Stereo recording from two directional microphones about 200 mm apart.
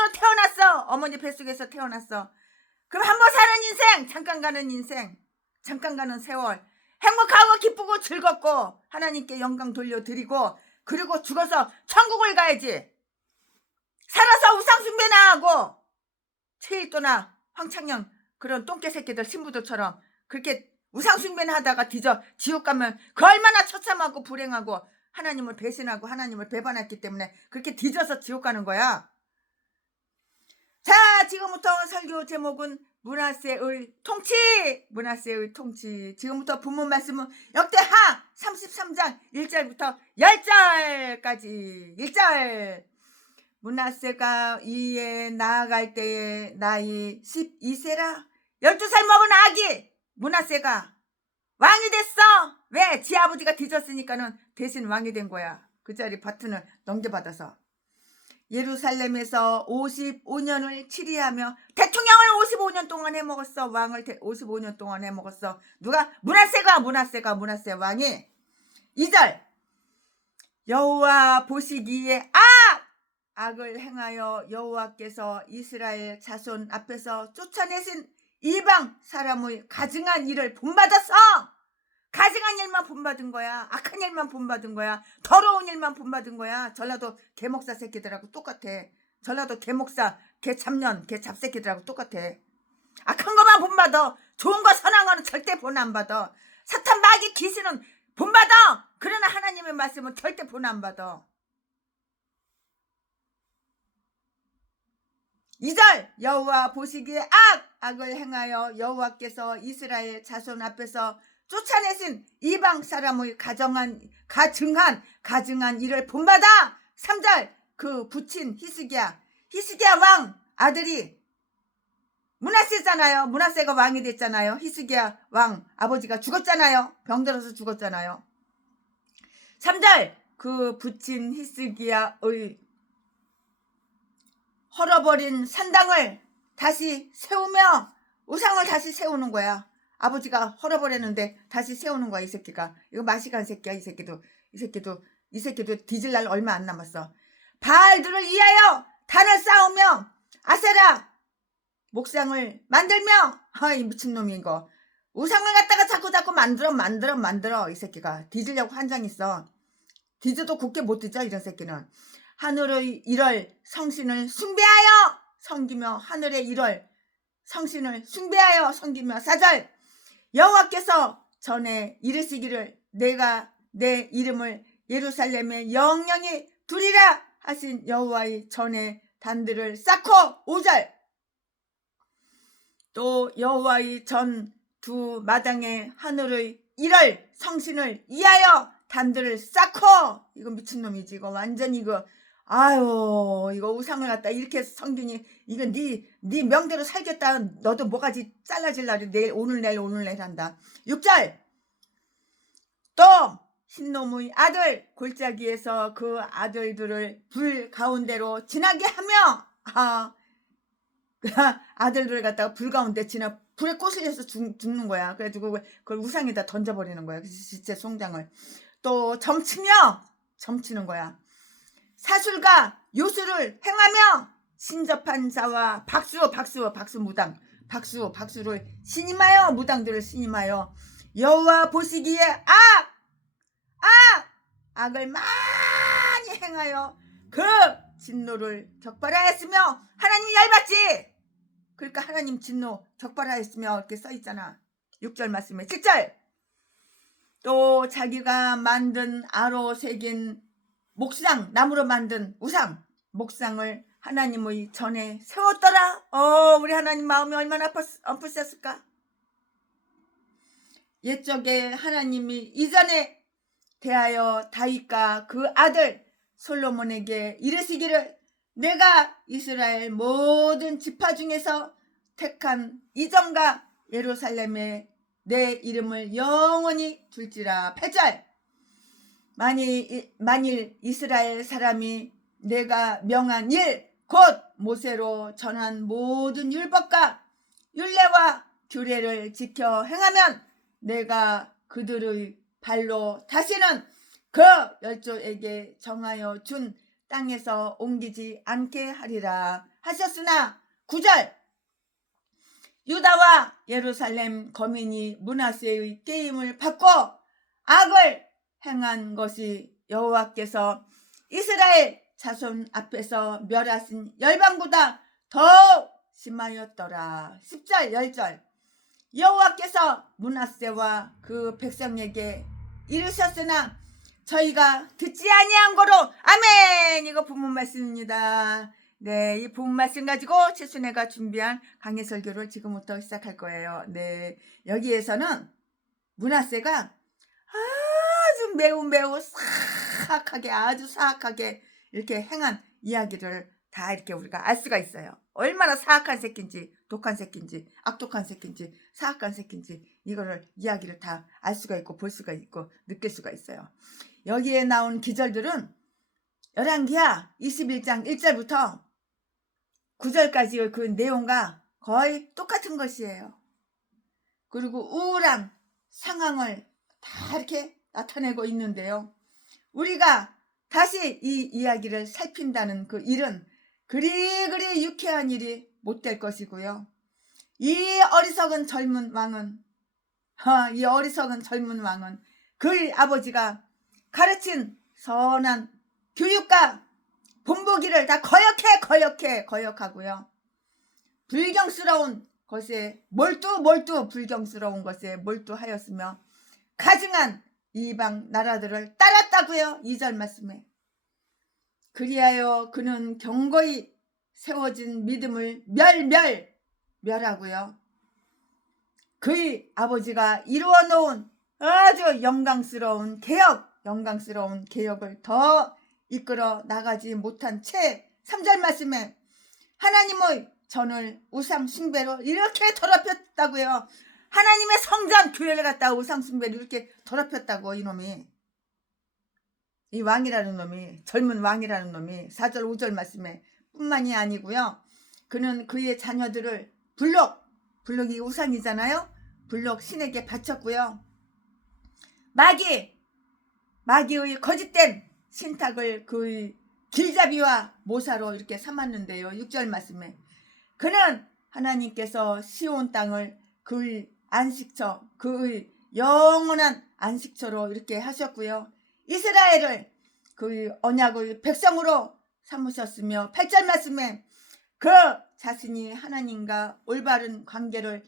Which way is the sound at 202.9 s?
15° right (ahead or behind).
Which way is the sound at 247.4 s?
15° right (ahead or behind).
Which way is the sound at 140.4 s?
15° right (ahead or behind).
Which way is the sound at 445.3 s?
15° right (ahead or behind).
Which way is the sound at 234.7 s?
15° right (ahead or behind).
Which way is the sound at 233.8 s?
15° right (ahead or behind).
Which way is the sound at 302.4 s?
20° right (ahead or behind).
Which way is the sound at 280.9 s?
15° right (ahead or behind).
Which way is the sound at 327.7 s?
15° right (ahead or behind).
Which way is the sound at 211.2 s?
15° right (ahead or behind).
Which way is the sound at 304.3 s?
20° right (ahead or behind).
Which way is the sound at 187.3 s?
15° right (ahead or behind).